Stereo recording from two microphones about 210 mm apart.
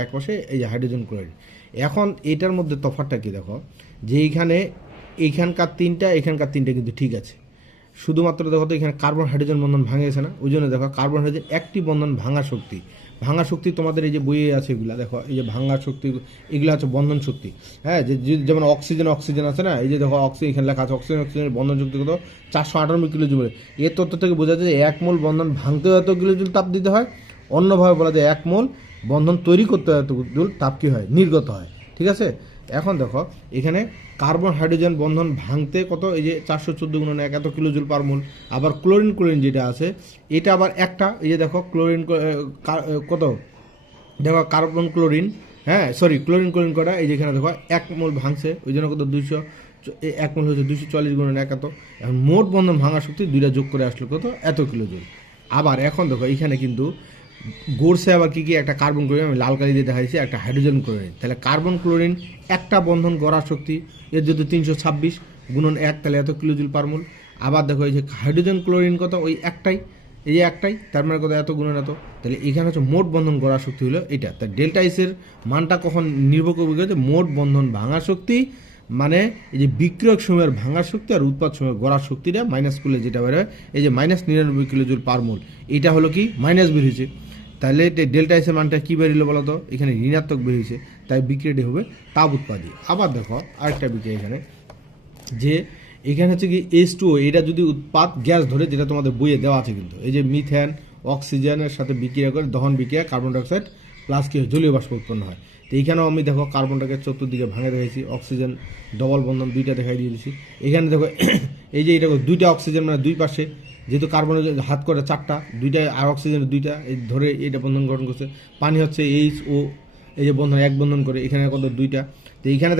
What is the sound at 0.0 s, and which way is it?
A man's voice, 35° right (ahead or behind).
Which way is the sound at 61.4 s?
45° right (ahead or behind).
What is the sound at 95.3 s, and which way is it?
Speech, 35° right (ahead or behind).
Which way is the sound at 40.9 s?
40° right (ahead or behind).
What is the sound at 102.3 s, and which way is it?
A man's voice, 35° right (ahead or behind).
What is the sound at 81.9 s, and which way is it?
A man's voice, 35° right (ahead or behind).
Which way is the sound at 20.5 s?
30° right (ahead or behind).